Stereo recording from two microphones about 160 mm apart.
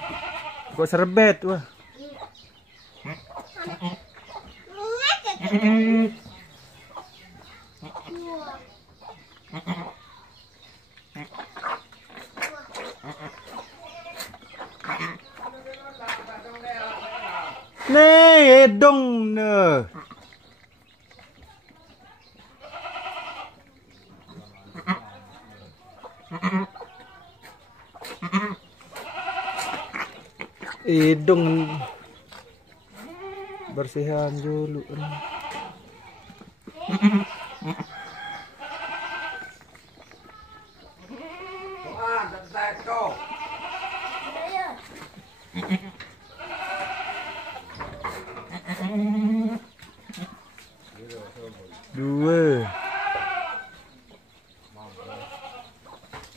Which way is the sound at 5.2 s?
10° left (ahead or behind).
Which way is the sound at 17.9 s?
25° left (ahead or behind).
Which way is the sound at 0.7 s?
15° left (ahead or behind).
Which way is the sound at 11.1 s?
15° left (ahead or behind).